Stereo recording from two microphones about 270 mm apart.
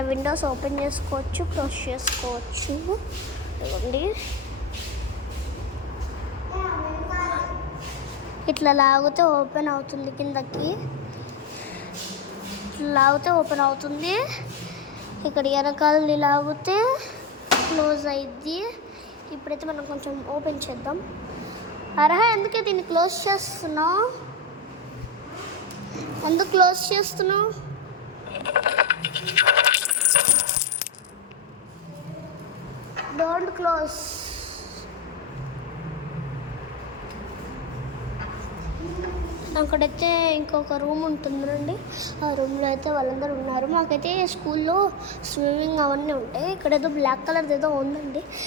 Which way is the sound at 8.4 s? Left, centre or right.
Centre.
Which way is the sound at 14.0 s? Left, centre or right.
Centre.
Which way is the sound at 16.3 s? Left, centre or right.
Centre.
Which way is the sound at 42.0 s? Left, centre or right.
Centre.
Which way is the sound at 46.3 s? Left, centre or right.
Centre.